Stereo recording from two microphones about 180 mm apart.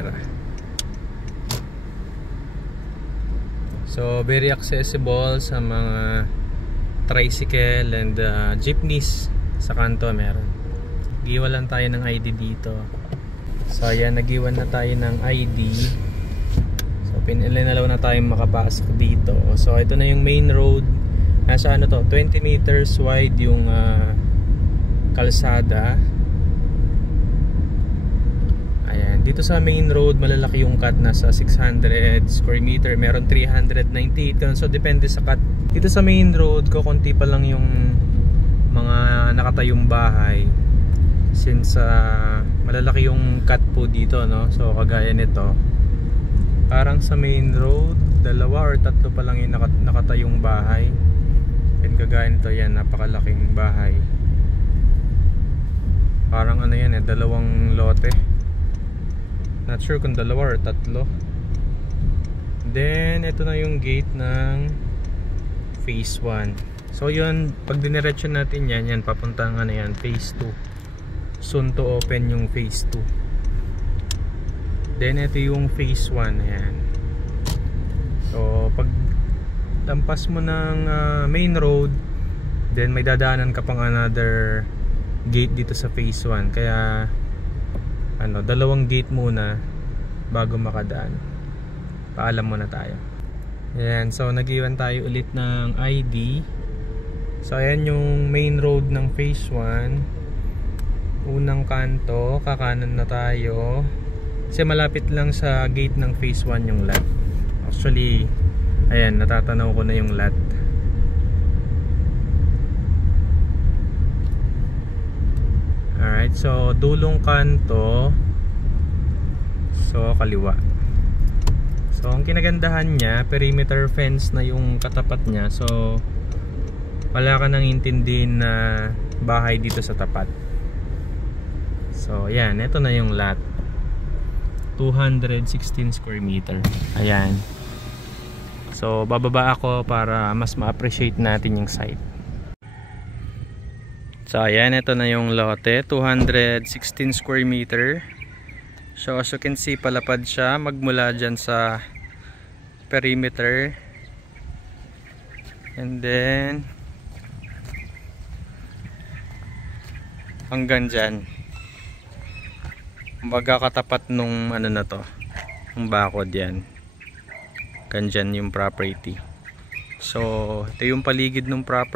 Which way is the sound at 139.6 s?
5° right (ahead or behind).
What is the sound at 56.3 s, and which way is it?
Speech, 15° left (ahead or behind).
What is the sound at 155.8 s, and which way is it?
A man's voice, 10° left (ahead or behind).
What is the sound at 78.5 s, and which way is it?
Vehicle, 10° left (ahead or behind).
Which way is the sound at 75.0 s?
5° left (ahead or behind).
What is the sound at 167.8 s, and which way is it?
A man's voice, 10° left (ahead or behind).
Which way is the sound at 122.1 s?
15° left (ahead or behind).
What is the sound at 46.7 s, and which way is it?
Speech, 5° left (ahead or behind).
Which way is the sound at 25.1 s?
25° left (ahead or behind).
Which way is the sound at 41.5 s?
20° left (ahead or behind).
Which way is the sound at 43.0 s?
20° left (ahead or behind).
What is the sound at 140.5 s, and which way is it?
Speech, 15° left (ahead or behind).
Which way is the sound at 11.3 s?
25° left (ahead or behind).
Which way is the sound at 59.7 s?
10° left (ahead or behind).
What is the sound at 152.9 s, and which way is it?
A man's voice, 10° left (ahead or behind).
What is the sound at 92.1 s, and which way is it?
Speech, 15° left (ahead or behind).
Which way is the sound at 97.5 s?
15° left (ahead or behind).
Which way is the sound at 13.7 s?
20° left (ahead or behind).